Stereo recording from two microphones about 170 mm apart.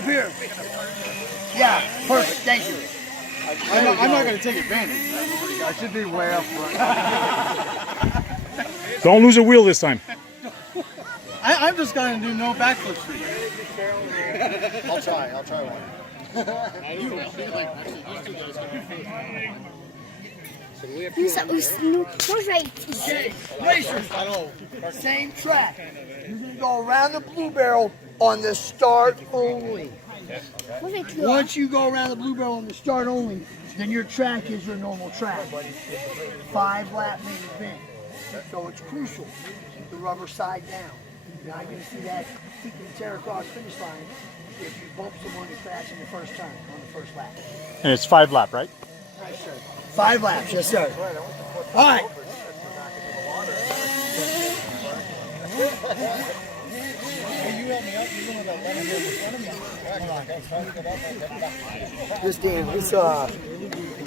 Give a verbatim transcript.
Beer. Yeah, perfect. Thank you. I'm not, I'm not going to take advantage. I should be way up front. Don't lose a wheel this time. I, I'm just going to do no backflip street. I'll try. I'll try one. Racers, same track. You can go around the blue barrel on the start only. Once you go around the blue barrel on the start only, then your track is your normal track. Five lap main event. So it's crucial. Keep the rubber side down. You're not going to see that kicking tear across finish line if you bump someone and crash in the first turn on the first lap. And it's five lap, right? Right, sir. Five laps, yes, sir. All right. This game, this uh,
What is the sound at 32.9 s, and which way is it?
Speech, 20° left (ahead or behind).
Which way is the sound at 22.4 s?
65° left (ahead or behind).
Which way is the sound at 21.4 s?
60° left (ahead or behind).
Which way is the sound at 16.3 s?
35° left (ahead or behind).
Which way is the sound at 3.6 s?
30° left (ahead or behind).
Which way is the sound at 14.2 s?
60° left (ahead or behind).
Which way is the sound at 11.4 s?
10° left (ahead or behind).